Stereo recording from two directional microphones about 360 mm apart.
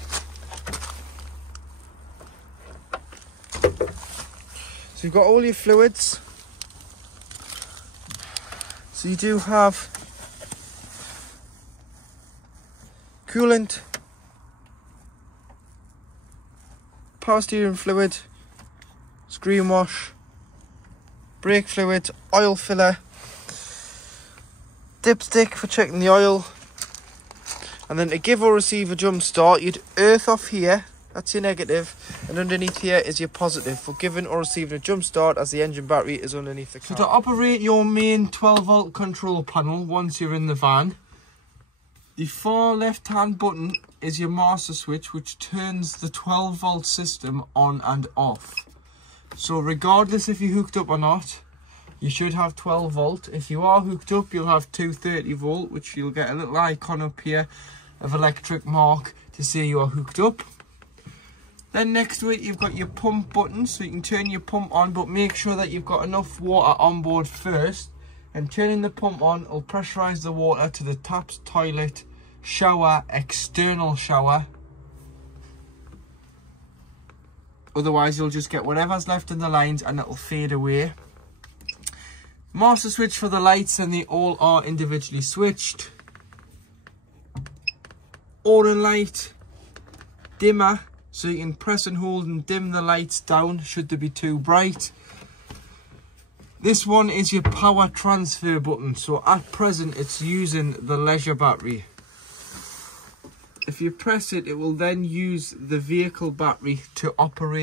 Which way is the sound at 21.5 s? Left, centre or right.
Centre.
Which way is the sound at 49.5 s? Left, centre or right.
Centre.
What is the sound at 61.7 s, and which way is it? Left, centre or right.
Speech, right.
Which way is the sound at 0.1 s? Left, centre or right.
Centre.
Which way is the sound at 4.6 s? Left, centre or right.
Right.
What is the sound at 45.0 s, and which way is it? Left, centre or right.
Speech, centre.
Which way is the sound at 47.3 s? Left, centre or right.
Right.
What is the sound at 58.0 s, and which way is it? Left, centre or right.
Speech, centre.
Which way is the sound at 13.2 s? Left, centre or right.
Centre.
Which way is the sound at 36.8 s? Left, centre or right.
Right.